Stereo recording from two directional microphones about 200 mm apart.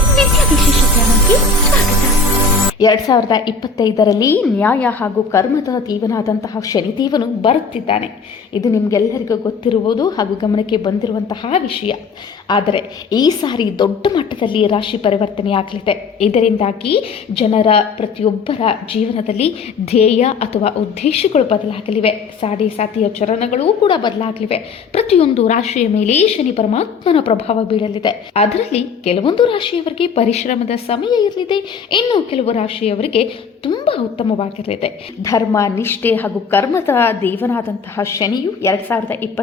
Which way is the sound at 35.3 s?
15° left (ahead or behind).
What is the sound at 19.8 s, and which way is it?
A woman's voice, 30° left (ahead or behind).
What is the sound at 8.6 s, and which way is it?
A woman's voice, 15° left (ahead or behind).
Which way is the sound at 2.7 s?
20° left (ahead or behind).